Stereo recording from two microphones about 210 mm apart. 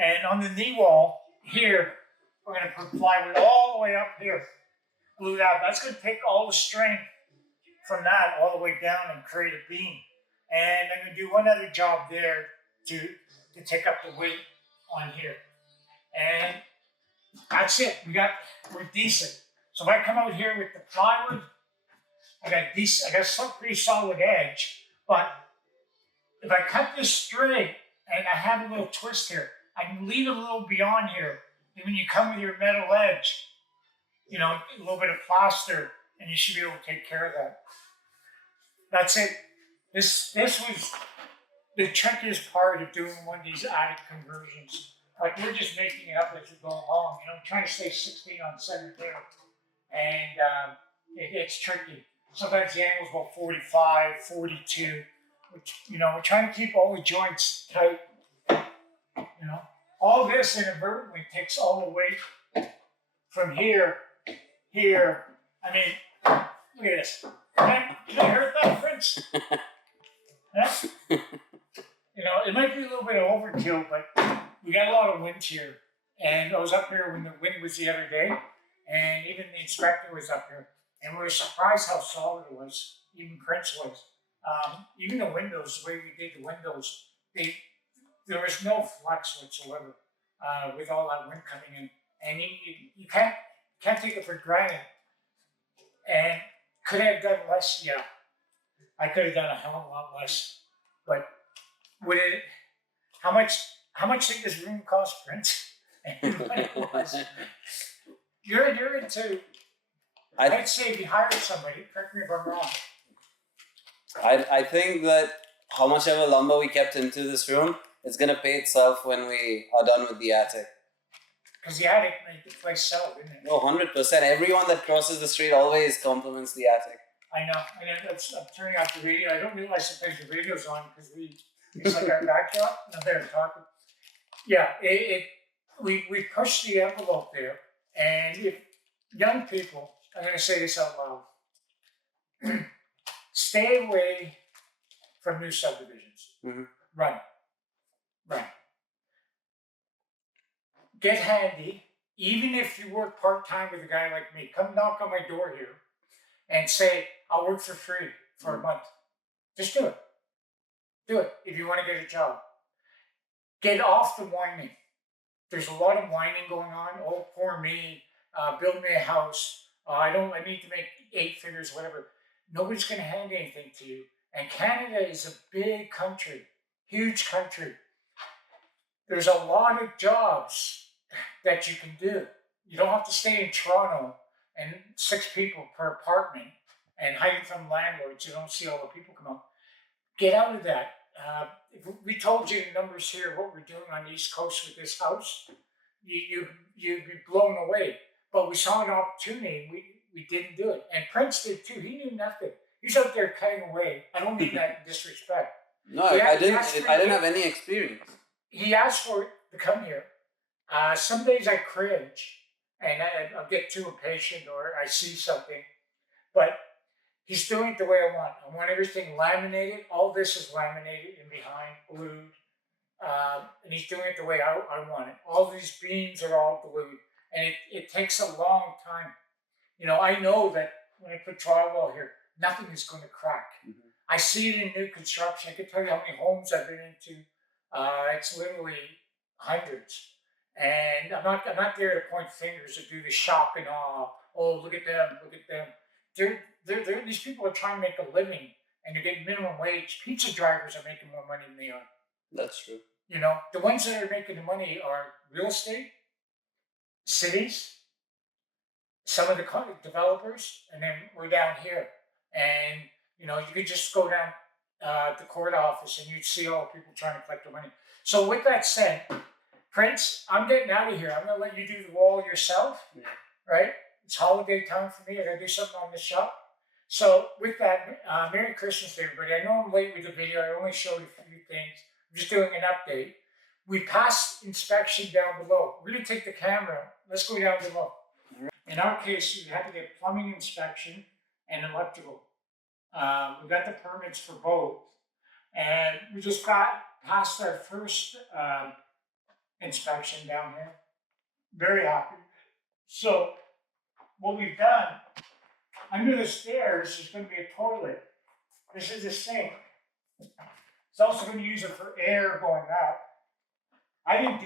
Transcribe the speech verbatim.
And on the knee wall here, we're going to put plywood all the way up here, glued out. That's going to take all the strength from that all the way down and create a beam. And I'm going to do one other job there to, to take up the weight on here. And that's it. We got, we're decent. So if I come out here with the plywood, I got decent, I got some pretty solid edge. But if I cut this straight and I have a little twist here, I can leave it a little beyond here. And when you come with your metal edge, you know, a little bit of plaster, and you should be able to take care of that. That's it. This this was the trickiest part of doing one of these attic conversions. Like, we're just making it up as we go along. You know, I'm trying to stay sixteen on center there. And um, it, it's tricky. Sometimes the angle's about forty-five, forty-two. Which, you know, we're trying to keep all the joints tight. You know, all this inadvertently takes all the weight from here, here. I mean, look at this. Can I, can I hurt that, Prince? Huh? You know, it might be a little bit of overkill, but we got a lot of wind here. And I was up here when the wind was the other day, and even the inspector was up here. And we were surprised how solid it was, even Prince was. Um, even the windows, the way we did the windows, they, there was no flex whatsoever uh, with all that wind coming in. And you, you, you can't, can't take it for granted. And could I have done less? Yeah. I could have done a hell of a lot less. But would it, how much, how much did this room cost, Prince? And what it was. You're, you're into, I'd, I'd say if you hired somebody, correct me if I'm wrong. I, I think that how much ever lumber we kept into this room, it's going to pay itself when we are done with the attic. Because the attic made the place sell, didn't it? Oh, one hundred percent. Everyone that crosses the street always compliments the attic. I know. I know. That's, I'm turning off the radio. I don't realize sometimes the radio's on because we, it's like our backdrop. I'm there talking. Yeah, it, it, we, we pushed the envelope there. And if young people, I'm going to say this out loud, stay away from new subdivisions. Mm-hmm. Run. Run. Get handy, even if you work part-time with a guy like me. Come knock on my door here and say, I'll work for free for a month. Just do it. Do it if you want to get a job. Get off the whining. There's a lot of whining going on. Oh, poor me. Uh, build me a house. Uh, I don't. I need to make eight figures, whatever. Nobody's going to hand anything to you. And Canada is a big country, huge country. There's a lot of jobs that you can do. You don't have to stay in Toronto and six people per apartment and hiding from landlords. You don't see all the people come up. Get out of that. Uh, if we told you the numbers here, what we're doing on the East Coast with this house, you, you, you'd be blown away. But we saw an opportunity, we, we didn't do it. And Prince did too, he knew nothing. He's out there cutting away. I don't mean that in disrespect. No, had, I didn't I didn't have any experience. He asked for it to come here. Uh, some days I cringe and I, I'll get too impatient or I see something. But he's doing it the way I want. I want everything laminated. All this is laminated in behind, glued. Uh, and he's doing it the way I, I want it. All these beams are all glued. And it, it takes a long time. You know, I know that when I put drywall here, nothing is going to crack. Mm-hmm. I see it in new construction. I can tell you how many homes I've been into. Uh, it's literally hundreds. And I'm not, I'm not there to point fingers or do the shock and awe. Oh, look at them, look at them. They're, they're, they're, these people are trying to make a living and they're getting minimum wage. Pizza drivers are making more money than they are. That's true. You know, the ones that are making the money are real estate, cities, some of the developers, and then we're down here. And, you know, you could just go down uh, the court office and you'd see all the people trying to collect their money. So with that said, Prince, I'm getting out of here. I'm going to let you do the wall yourself, yeah. Right? It's holiday time for me. I got to do something on this shop. So with that, uh, Merry Christmas to everybody. I know I'm late with the video. I only showed a few things. I'm just doing an update. We passed inspection down below. We're going to take the camera. Let's go down below. In our case, we had to get plumbing inspection and electrical. Uh, we got the permits for both. And we just got past our first uh, inspection down here. Very happy. So what we've done, under the stairs is going to be a toilet. This is a sink. It's also going to use it for air going up. I didn't do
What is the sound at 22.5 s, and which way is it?
Speech, centre (ahead or behind).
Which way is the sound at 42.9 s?
10° left (ahead or behind).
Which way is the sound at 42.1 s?
Centre (ahead or behind).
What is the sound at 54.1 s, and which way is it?
Speech, centre (ahead or behind).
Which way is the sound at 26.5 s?
Centre (ahead or behind).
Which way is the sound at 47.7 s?
Centre (ahead or behind).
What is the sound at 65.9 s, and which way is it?
Chopping, centre (ahead or behind).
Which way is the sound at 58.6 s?
Centre (ahead or behind).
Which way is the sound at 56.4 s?
Centre (ahead or behind).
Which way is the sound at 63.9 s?
Centre (ahead or behind).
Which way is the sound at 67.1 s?
Centre (ahead or behind).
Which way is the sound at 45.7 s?
Centre (ahead or behind).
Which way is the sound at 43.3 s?
25° left (ahead or behind).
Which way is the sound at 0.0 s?
5° left (ahead or behind).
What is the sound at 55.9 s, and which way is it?
Speech, 20° left (ahead or behind).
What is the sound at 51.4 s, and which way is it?
Speech, centre (ahead or behind).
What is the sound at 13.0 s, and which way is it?
Speech, centre (ahead or behind).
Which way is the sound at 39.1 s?
Centre (ahead or behind).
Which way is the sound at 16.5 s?
Centre (ahead or behind).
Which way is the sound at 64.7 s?
40° left (ahead or behind).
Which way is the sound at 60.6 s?
Centre (ahead or behind).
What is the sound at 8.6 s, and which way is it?
Speech, 15° left (ahead or behind).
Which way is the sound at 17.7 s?
Centre (ahead or behind).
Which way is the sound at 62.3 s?
Centre (ahead or behind).